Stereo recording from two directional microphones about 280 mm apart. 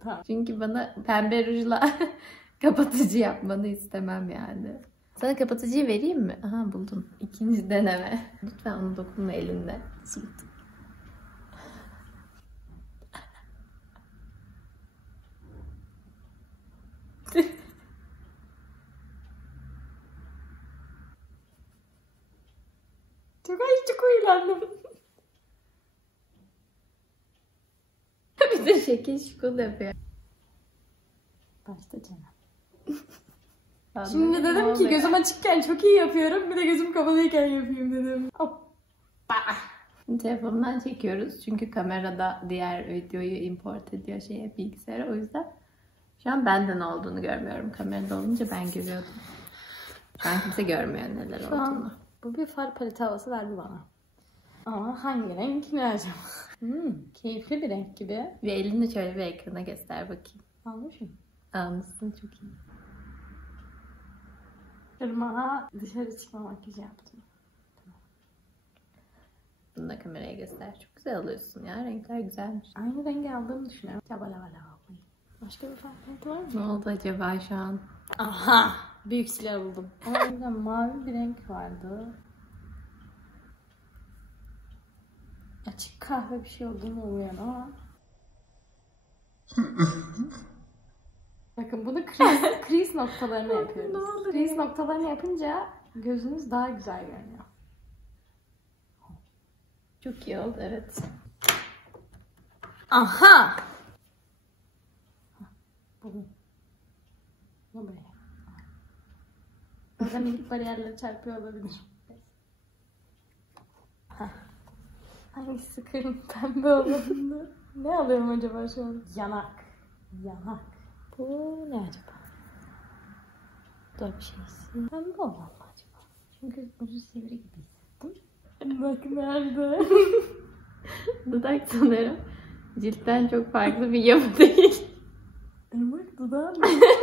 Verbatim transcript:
Çünkü bana pembe rujla kapatıcı yapmanı istemem yani. Sana kapatıcıyı vereyim mi? Aha buldum. İkinci deneme. Lütfen onu dokunma elinle. Sürttüm. Çok ay çok uylandım. Bir de şekil şukul yapıyor. Başta canım. Şimdi dedim ki gözüm açıkken çok iyi yapıyorum. Bir de gözüm kapalıyken yapayım dedim. Hoppa. Telefondan çekiyoruz. Çünkü kamerada diğer videoyu import ediyor şeye, bilgisayara. O yüzden şu an benden olduğunu görmüyorum. Kamerada olunca ben görüyordum. Şu an kimse görmüyor neler şu olduğunu. An, bu bir far paleti havası verdi bana. Ama hangi renk ne acaba? Hmm, keyifli bir renk gibi. Ve elini şöyle bir ekrana göster bakayım. Almışım. Almışsın, çok iyi. Irmağa dışarı çıkma makyajı yaptım. Tamam. Bunu da kameraya göster. Çok güzel alıyorsun ya. Renkler güzelmiş. Aynı rengi aldığımı düşünüyorum. Lava lava lava. Başka bir farklılık var mı? Ne oldu acaba şu an? Aha! Büyük silah buldum. Ama burada mavi bir renk vardı. Açık kahve bir şey olduğunu umuyorum ama. Bakın bunu kriz, kriz noktalarına yapıyoruz. Ne olur kriz ya. Noktalarını yapınca gözünüz daha güzel görünüyor. Çok iyi oldu, evet. Aha! Bu. Bu böyle. Bazen ilk bariyerleri çarpıyor olabilir. Hangisi kırmızı pembe olduğunu? Ne alıyorum acaba şu an? Yanak. Yanak. Bu ne acaba? Dur bir şeysi. Pembe olmalı mı acaba? Çünkü ucu sivri gibi hissettim. Bak nerede? Dudak sanırım. Ciltten çok farklı bir yapı değil. Irmak dudağın mı?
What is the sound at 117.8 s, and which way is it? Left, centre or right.
A woman's voice, centre.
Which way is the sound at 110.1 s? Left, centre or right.
Centre.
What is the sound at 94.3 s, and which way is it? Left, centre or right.
Speech, centre.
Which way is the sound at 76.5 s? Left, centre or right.
Centre.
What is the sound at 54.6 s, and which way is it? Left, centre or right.
A woman's voice, centre.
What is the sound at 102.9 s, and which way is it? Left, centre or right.
Speech, centre.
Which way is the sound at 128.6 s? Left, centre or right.
Centre.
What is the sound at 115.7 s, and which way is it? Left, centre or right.
A woman's voice, centre.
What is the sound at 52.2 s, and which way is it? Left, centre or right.
A woman's voice, centre.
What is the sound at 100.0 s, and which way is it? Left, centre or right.
A woman's voice, centre.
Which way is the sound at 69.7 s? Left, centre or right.
Centre.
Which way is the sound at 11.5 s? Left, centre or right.
Centre.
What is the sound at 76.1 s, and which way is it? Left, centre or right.
Speech, centre.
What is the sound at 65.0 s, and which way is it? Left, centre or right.
A woman's voice, centre.